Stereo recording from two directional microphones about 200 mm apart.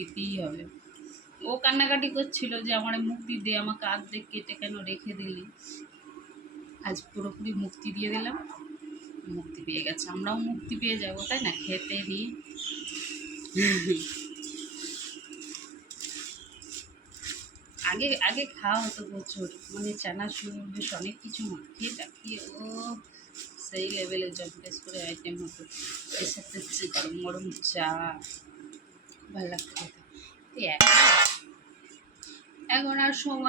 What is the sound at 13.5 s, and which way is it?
Speech, 10° left (ahead or behind).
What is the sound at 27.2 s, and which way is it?
Speech, 10° left (ahead or behind).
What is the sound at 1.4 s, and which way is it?
Speech, 10° left (ahead or behind).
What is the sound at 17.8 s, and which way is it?
Speech, 10° left (ahead or behind).